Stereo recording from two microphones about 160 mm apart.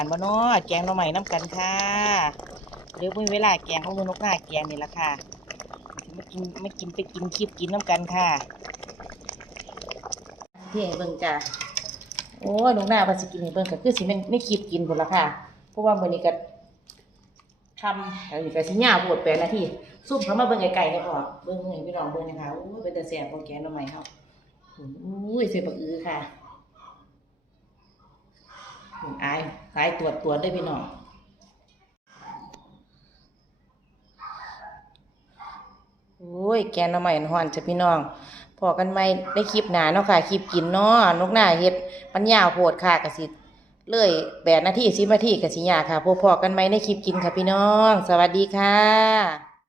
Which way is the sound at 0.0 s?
35° left (ahead or behind).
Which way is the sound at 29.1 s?
70° left (ahead or behind).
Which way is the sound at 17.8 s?
10° right (ahead or behind).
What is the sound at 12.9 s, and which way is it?
A woman's voice, 15° right (ahead or behind).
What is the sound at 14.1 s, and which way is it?
A woman's voice, 20° right (ahead or behind).